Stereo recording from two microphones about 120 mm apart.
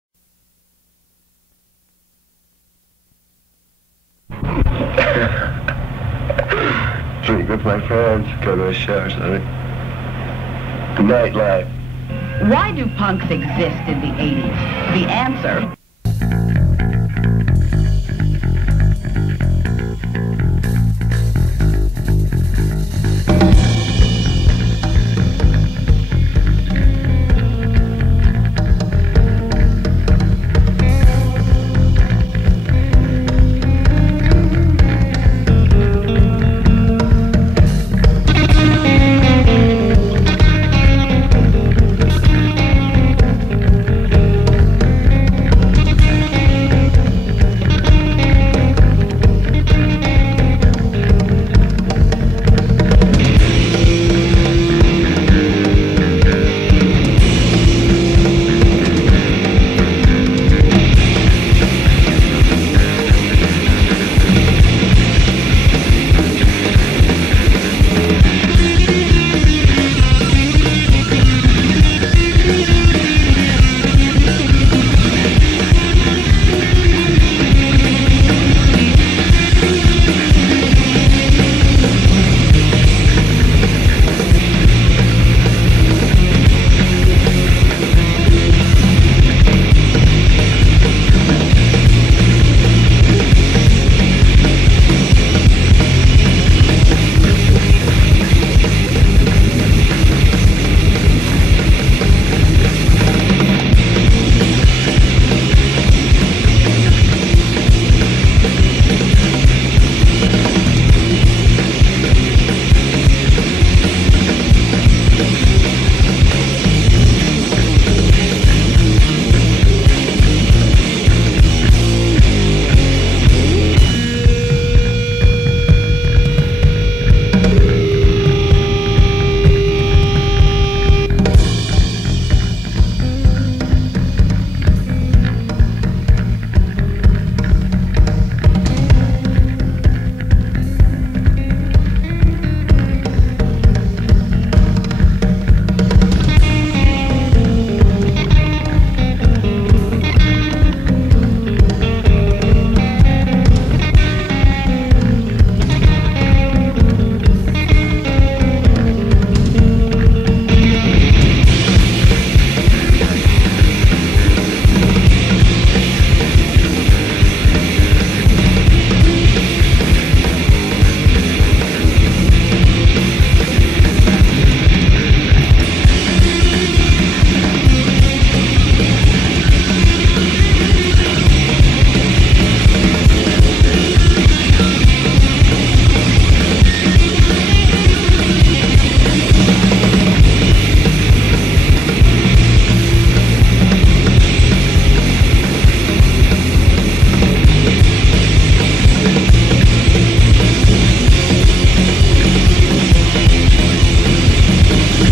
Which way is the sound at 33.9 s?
25° right (ahead or behind).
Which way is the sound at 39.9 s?
25° right (ahead or behind).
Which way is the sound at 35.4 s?
30° right (ahead or behind).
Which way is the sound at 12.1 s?
10° right (ahead or behind).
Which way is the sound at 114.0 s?
35° right (ahead or behind).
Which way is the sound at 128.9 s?
30° right (ahead or behind).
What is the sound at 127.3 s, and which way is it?
Music, 30° right (ahead or behind).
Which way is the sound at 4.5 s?
5° left (ahead or behind).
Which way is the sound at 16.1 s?
10° right (ahead or behind).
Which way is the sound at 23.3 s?
30° right (ahead or behind).